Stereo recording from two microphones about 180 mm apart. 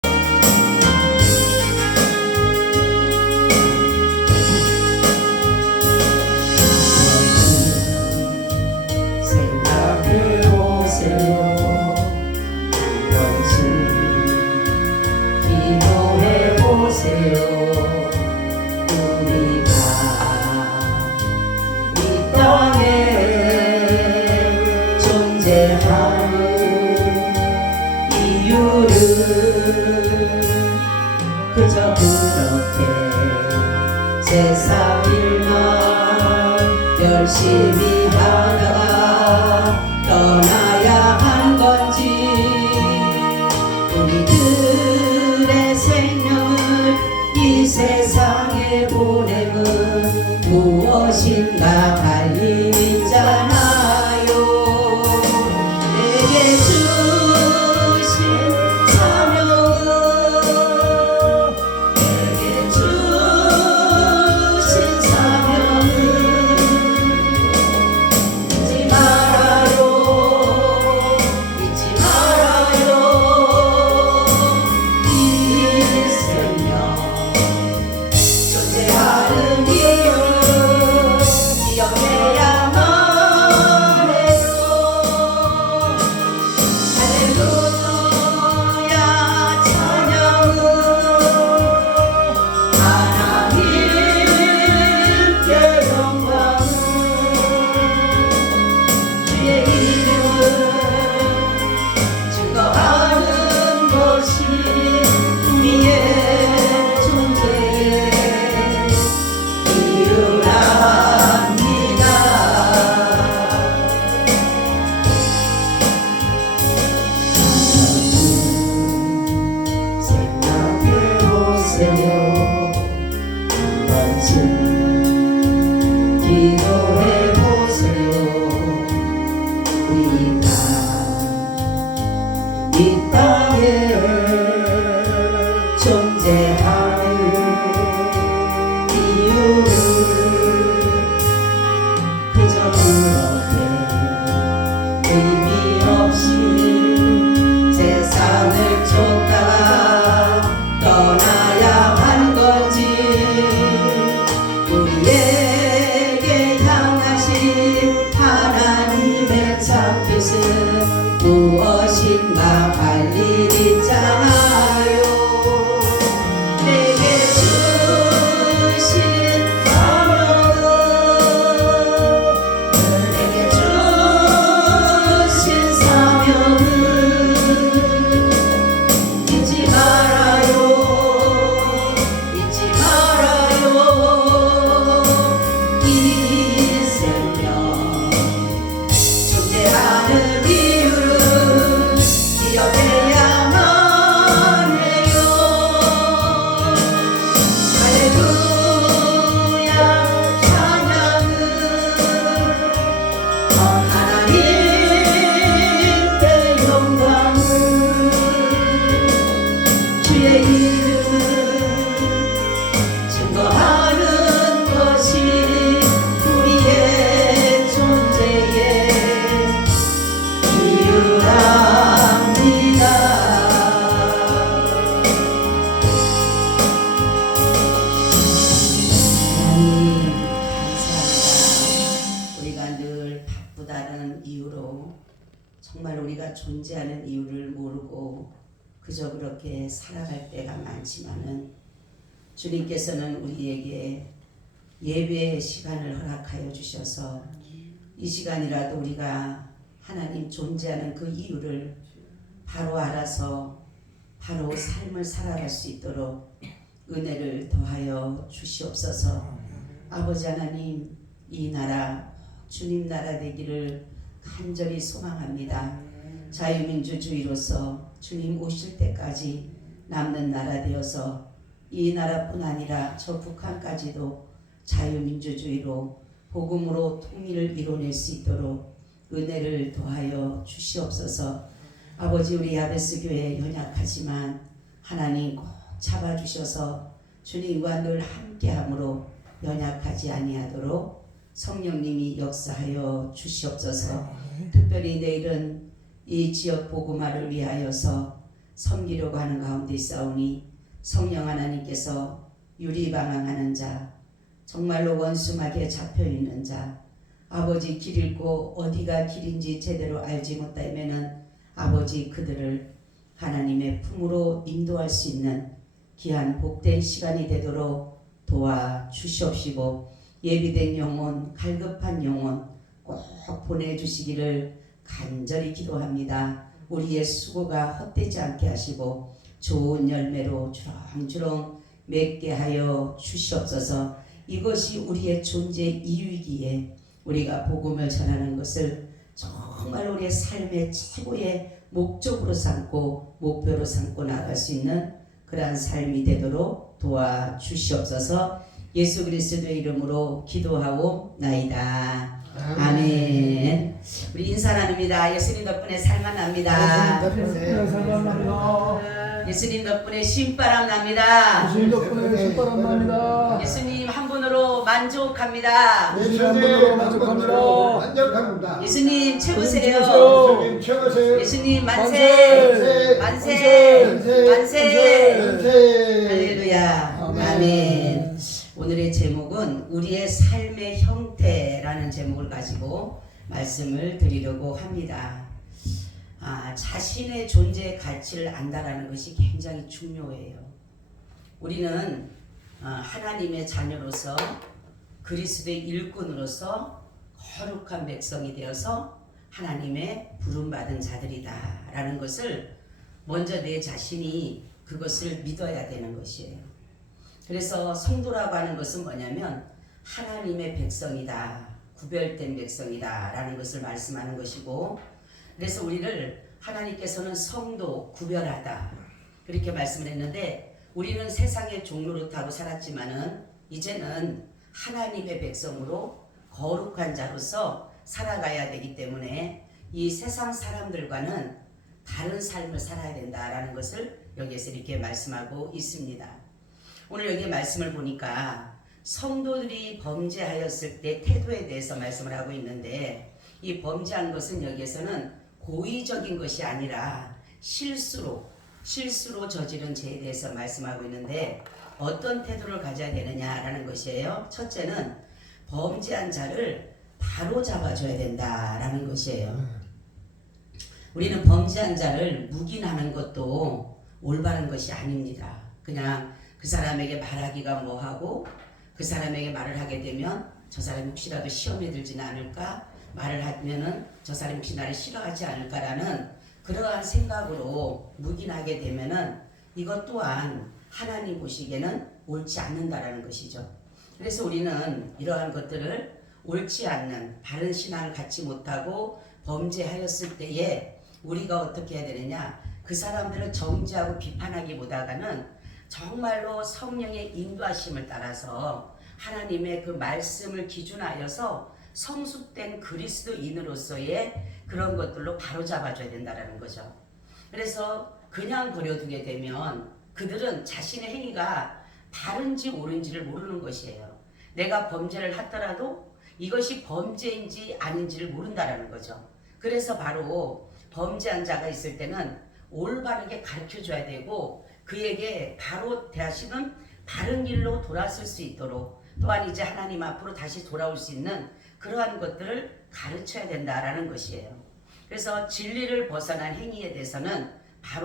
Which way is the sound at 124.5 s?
45° right (ahead or behind).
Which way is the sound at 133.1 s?
45° right (ahead or behind).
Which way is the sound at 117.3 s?
45° right (ahead or behind).